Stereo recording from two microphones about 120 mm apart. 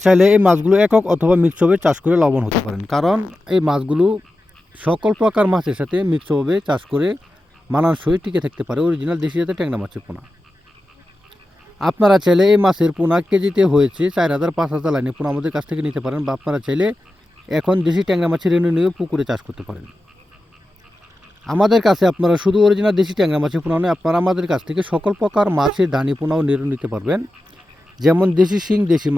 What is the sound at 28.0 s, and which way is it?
Speech, 35° right (ahead or behind).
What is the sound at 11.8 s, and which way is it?
Speech, centre (ahead or behind).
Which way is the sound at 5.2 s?
10° right (ahead or behind).